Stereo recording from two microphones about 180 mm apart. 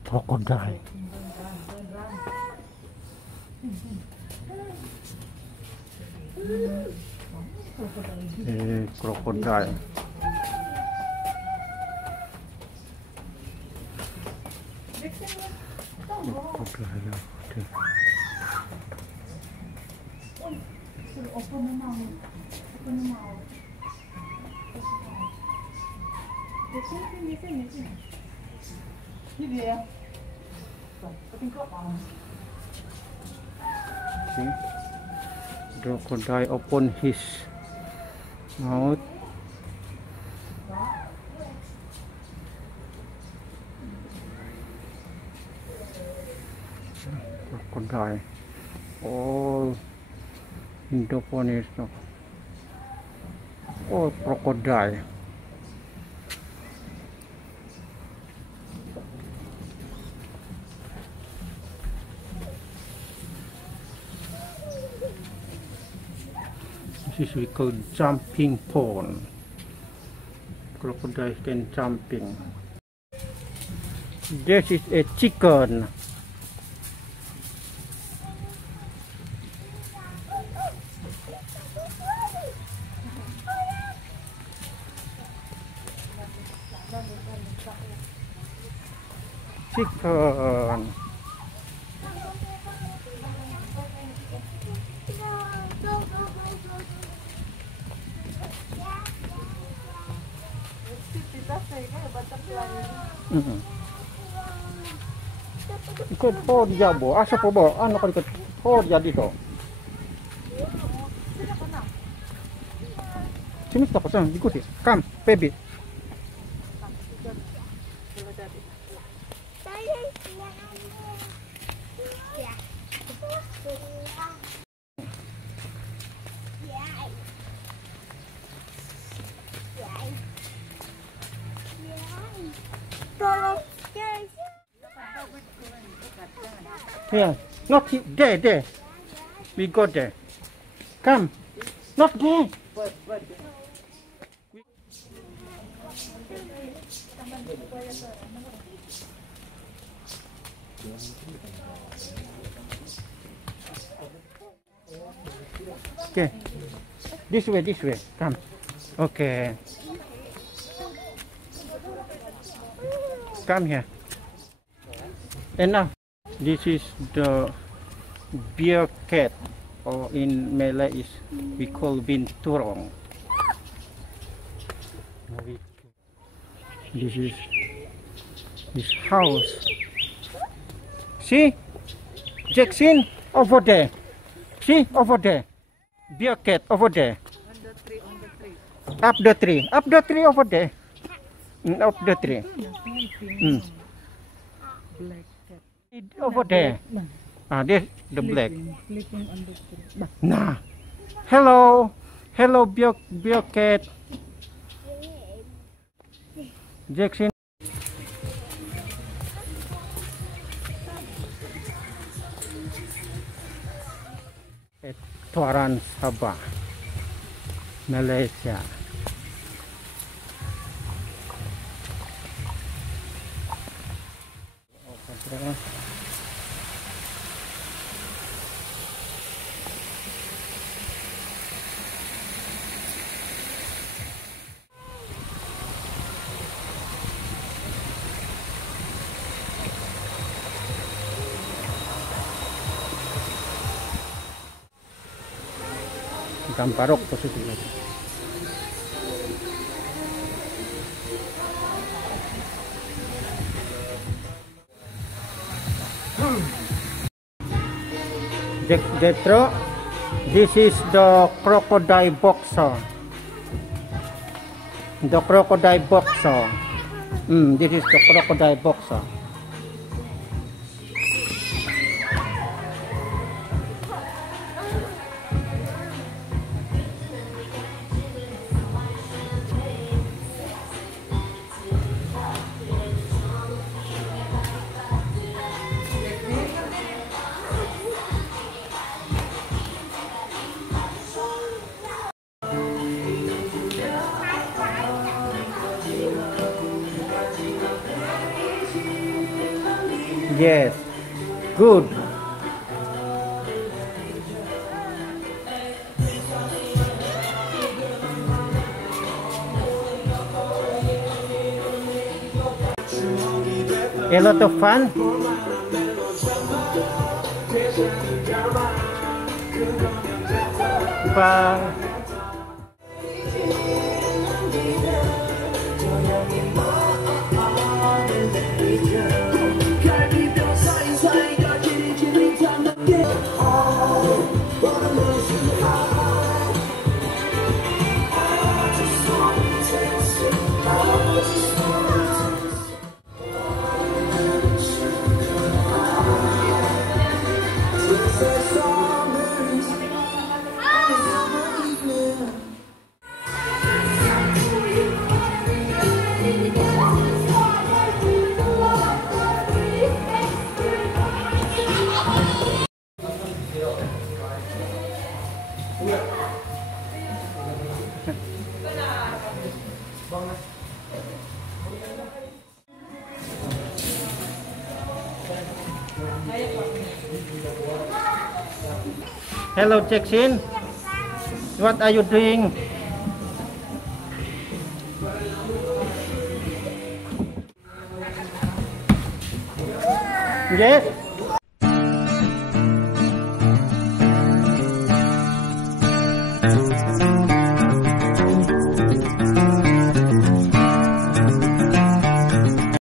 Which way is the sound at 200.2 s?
5° left (ahead or behind).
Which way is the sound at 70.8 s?
Centre (ahead or behind).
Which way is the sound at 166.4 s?
5° right (ahead or behind).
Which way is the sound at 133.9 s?
10° left (ahead or behind).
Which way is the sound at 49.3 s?
10° right (ahead or behind).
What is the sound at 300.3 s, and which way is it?
Speech, 10° left (ahead or behind).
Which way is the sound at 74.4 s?
10° left (ahead or behind).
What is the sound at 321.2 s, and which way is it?
Music, 5° left (ahead or behind).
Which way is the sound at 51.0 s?
10° right (ahead or behind).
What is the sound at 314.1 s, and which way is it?
Speech, 10° left (ahead or behind).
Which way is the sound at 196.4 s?
10° right (ahead or behind).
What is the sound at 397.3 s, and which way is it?
Music, centre (ahead or behind).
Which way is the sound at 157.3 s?
20° right (ahead or behind).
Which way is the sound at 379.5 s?
Centre (ahead or behind).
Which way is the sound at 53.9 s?
10° right (ahead or behind).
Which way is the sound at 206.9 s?
5° left (ahead or behind).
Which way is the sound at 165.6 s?
5° right (ahead or behind).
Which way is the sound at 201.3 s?
5° left (ahead or behind).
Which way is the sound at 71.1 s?
Centre (ahead or behind).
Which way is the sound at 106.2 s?
15° left (ahead or behind).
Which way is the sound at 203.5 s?
5° left (ahead or behind).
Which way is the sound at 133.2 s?
10° left (ahead or behind).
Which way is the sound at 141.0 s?
5° right (ahead or behind).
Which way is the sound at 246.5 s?
20° left (ahead or behind).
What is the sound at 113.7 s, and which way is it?
Speech, 20° left (ahead or behind).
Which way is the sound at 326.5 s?
45° right (ahead or behind).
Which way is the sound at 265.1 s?
15° left (ahead or behind).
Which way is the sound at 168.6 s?
Centre (ahead or behind).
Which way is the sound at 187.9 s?
50° right (ahead or behind).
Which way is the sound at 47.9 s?
5° right (ahead or behind).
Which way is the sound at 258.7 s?
15° left (ahead or behind).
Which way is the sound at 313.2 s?
45° right (ahead or behind).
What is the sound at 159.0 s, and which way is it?
Speech, centre (ahead or behind).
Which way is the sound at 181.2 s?
5° left (ahead or behind).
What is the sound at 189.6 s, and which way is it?
Speech, 5° left (ahead or behind).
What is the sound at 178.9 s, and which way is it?
Speech, 5° left (ahead or behind).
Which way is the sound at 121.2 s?
40° right (ahead or behind).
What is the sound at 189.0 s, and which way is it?
Speech, centre (ahead or behind).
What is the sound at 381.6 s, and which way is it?
Speech, centre (ahead or behind).